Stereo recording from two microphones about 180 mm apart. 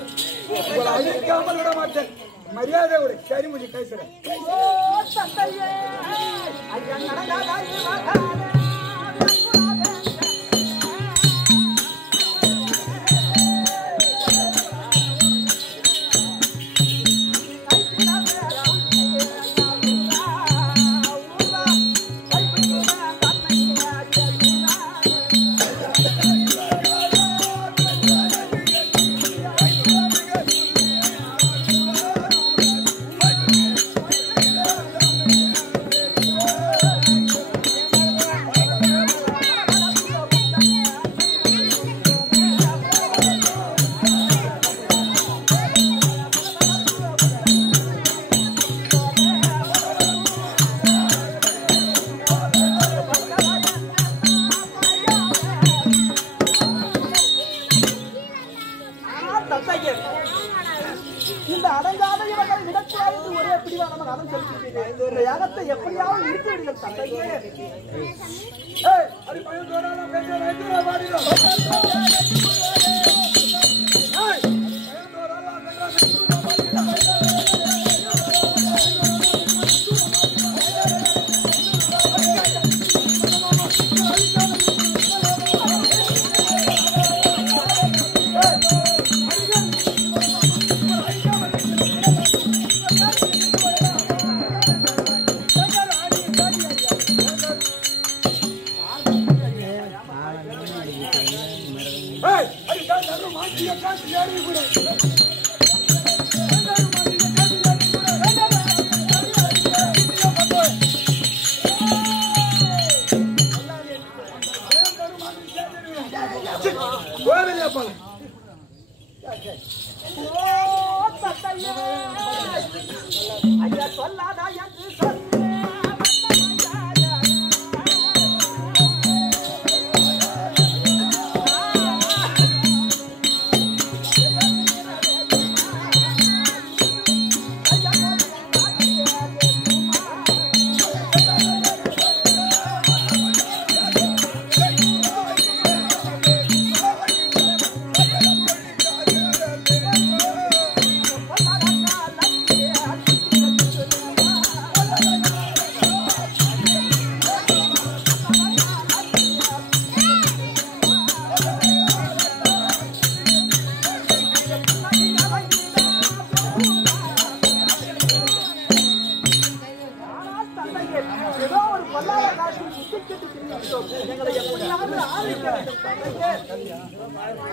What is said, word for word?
அழிக்காமல் விட மாட்டேன். மரியாதை ஒரு சரி முடி பேசுறேன். இந்த அடங்காத இவர்கள் விடக்கூடாது ஒரே பிடிவான அதன் செலுத்திட்டீங்க. இந்த யாகத்தை எப்படியாவது நிறுத்தி விடுங்கள் தந்தையே. அது பயந்தோரான பேசுகிறேன் பாடினோம். எங்களை எப்படியாவது ஆதரிக்க வேண்டும்.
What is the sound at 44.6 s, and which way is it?
Music, centre (ahead or behind).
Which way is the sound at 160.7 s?
5° right (ahead or behind).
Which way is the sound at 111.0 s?
Centre (ahead or behind).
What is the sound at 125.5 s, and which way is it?
Music, centre (ahead or behind).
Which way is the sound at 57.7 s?
Centre (ahead or behind).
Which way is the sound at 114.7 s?
Centre (ahead or behind).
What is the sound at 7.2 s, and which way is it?
Speech, centre (ahead or behind).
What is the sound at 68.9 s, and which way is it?
Speech, 5° right (ahead or behind).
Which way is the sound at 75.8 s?
10° right (ahead or behind).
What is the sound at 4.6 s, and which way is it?
Speech, 10° left (ahead or behind).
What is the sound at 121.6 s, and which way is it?
Music, 20° right (ahead or behind).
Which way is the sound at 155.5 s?
5° right (ahead or behind).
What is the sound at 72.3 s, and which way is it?
Music, centre (ahead or behind).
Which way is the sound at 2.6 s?
15° right (ahead or behind).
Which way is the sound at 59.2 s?
15° left (ahead or behind).